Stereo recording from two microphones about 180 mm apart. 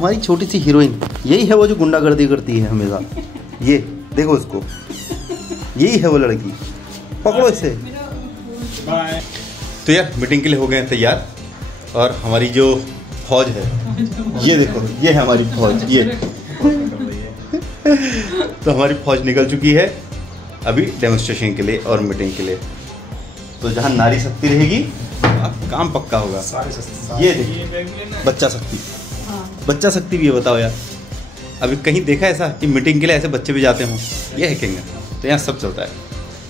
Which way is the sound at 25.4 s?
5° right (ahead or behind).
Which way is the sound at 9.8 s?
5° right (ahead or behind).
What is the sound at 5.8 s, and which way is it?
Speech, 15° left (ahead or behind).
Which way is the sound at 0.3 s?
5° right (ahead or behind).